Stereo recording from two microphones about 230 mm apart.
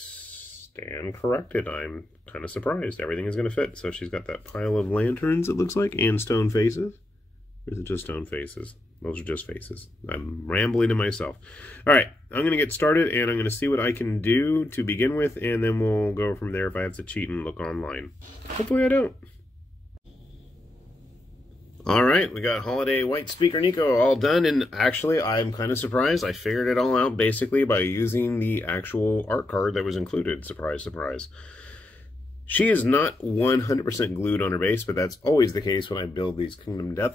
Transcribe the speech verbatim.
stand corrected. I'm kind of surprised. Everything is going to fit. So she's got that pile of lanterns, it looks like, and stone faces. Or is it just stone faces? Those are just faces. I'm rambling to myself. All right, I'm going to get started, and I'm going to see what I can do to begin with, and then we'll go from there if I have to cheat and look online. Hopefully I don't. All right, we got Holiday White Speaker Nico all done, and actually I'm kind of surprised. I figured it all out basically by using the actual art card that was included. Surprise, surprise. She is not one hundred percent glued on her base, but that's always the case when I build these Kingdom Death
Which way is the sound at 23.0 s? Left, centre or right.
Centre.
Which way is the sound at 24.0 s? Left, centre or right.
Centre.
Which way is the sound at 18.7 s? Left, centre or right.
Centre.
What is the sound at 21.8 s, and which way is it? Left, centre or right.
Speech, centre.